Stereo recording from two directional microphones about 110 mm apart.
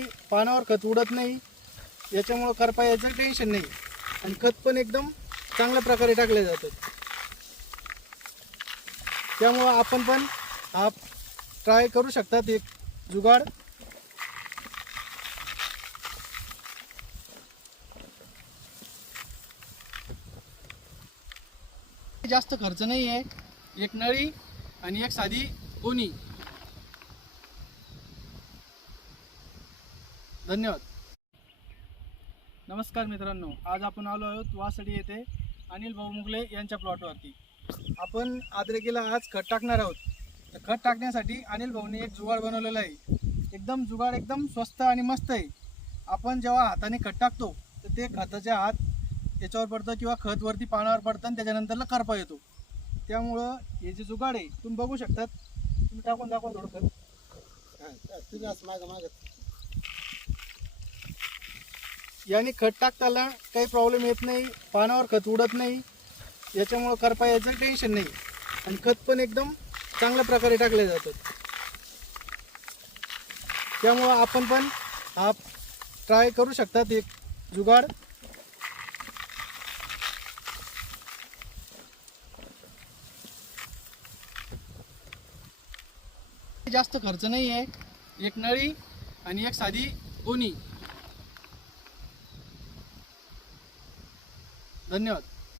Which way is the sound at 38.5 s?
30° right (ahead or behind).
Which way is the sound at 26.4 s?
10° right (ahead or behind).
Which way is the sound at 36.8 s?
40° right (ahead or behind).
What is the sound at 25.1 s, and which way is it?
Speech, 35° right (ahead or behind).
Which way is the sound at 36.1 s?
20° right (ahead or behind).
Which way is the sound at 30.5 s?
30° right (ahead or behind).